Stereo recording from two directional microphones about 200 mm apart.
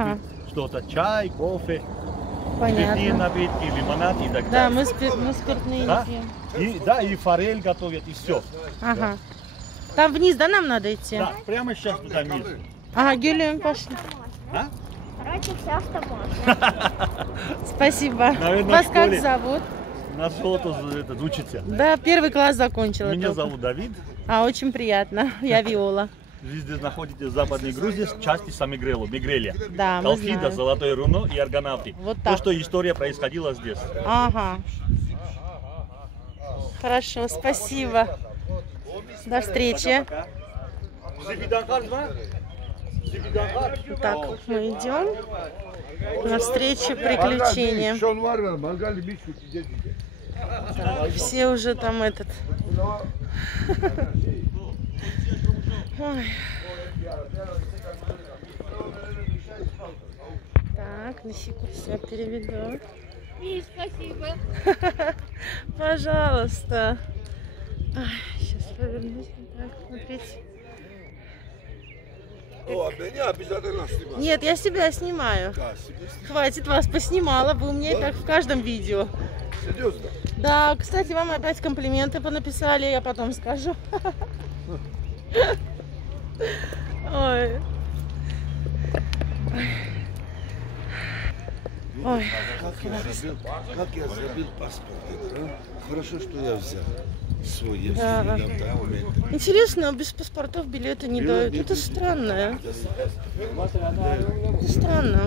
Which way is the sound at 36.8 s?
5° left (ahead or behind).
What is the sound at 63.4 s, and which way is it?
Speech, 5° right (ahead or behind).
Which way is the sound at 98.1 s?
35° right (ahead or behind).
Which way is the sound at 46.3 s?
15° right (ahead or behind).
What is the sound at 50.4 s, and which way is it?
Speech, 45° left (ahead or behind).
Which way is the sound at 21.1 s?
5° left (ahead or behind).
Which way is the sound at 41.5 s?
55° left (ahead or behind).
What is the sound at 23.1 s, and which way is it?
A man's voice, 10° left (ahead or behind).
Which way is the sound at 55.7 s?
10° right (ahead or behind).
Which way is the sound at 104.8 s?
25° right (ahead or behind).